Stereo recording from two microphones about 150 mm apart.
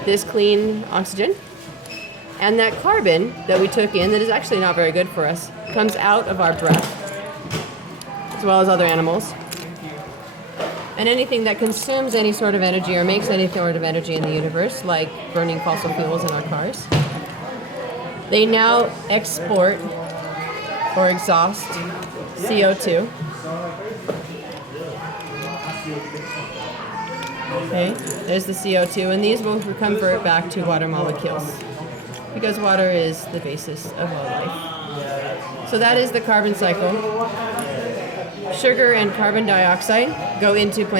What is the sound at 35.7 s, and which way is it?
Speech, 50° right (ahead or behind).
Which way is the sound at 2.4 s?
55° right (ahead or behind).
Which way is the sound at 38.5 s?
50° right (ahead or behind).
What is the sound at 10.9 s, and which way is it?
A woman's voice, 45° right (ahead or behind).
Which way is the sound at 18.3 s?
35° right (ahead or behind).